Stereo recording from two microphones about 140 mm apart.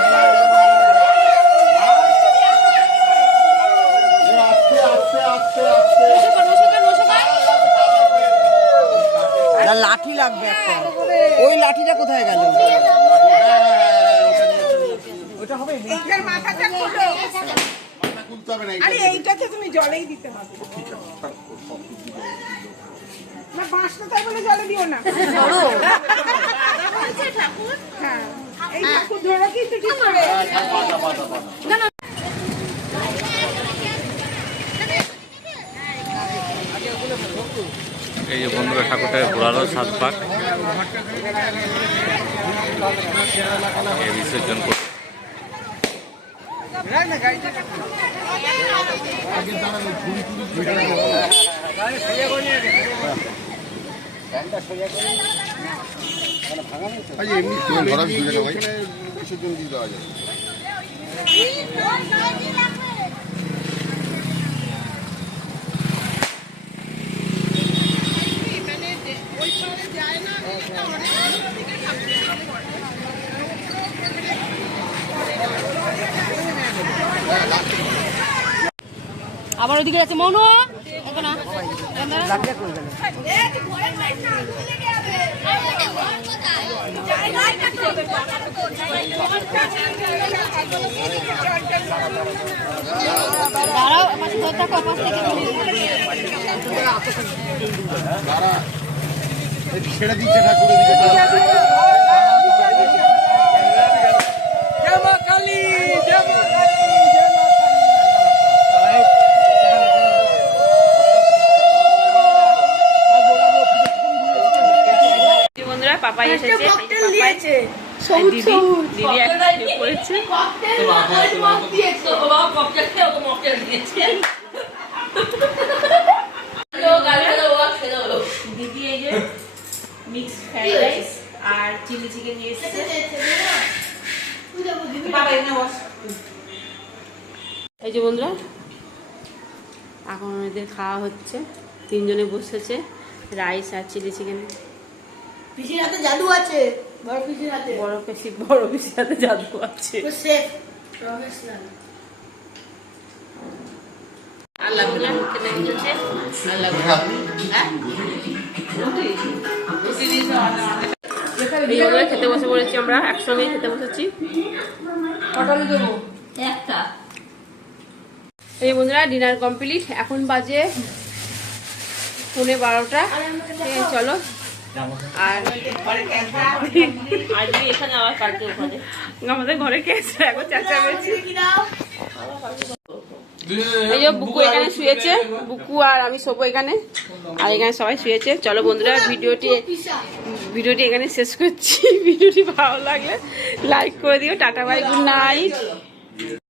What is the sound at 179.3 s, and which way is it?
A woman's voice, 10° right (ahead or behind).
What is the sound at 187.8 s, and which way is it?
A woman's voice, 15° right (ahead or behind).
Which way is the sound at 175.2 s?
5° left (ahead or behind).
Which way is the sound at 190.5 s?
15° right (ahead or behind).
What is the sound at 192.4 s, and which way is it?
A woman's voice, 20° right (ahead or behind).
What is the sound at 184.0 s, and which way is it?
A woman's voice, 5° right (ahead or behind).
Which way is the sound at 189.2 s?
25° right (ahead or behind).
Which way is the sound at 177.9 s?
30° right (ahead or behind).